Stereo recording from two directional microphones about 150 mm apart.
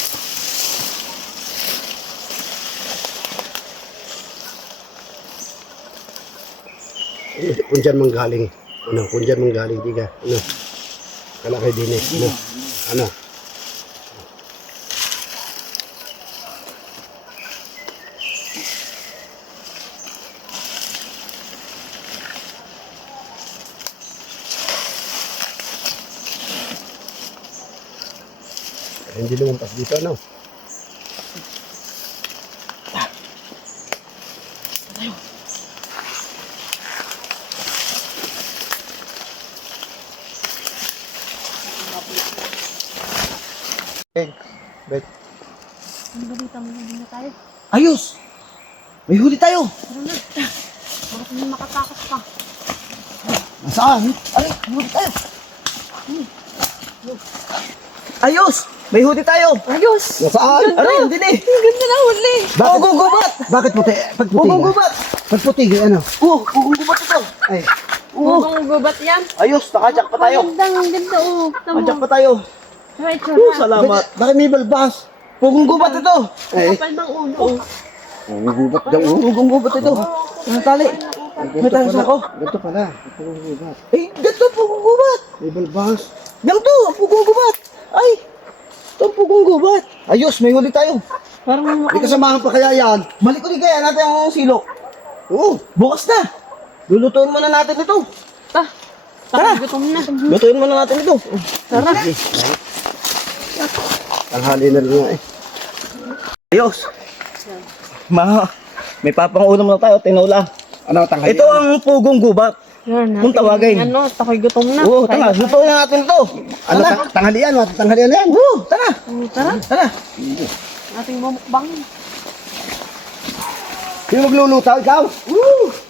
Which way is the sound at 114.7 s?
5° right (ahead or behind).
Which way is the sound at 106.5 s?
15° right (ahead or behind).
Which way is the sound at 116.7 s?
5° right (ahead or behind).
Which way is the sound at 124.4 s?
10° right (ahead or behind).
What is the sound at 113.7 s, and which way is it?
A man's voice, 15° right (ahead or behind).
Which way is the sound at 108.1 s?
10° right (ahead or behind).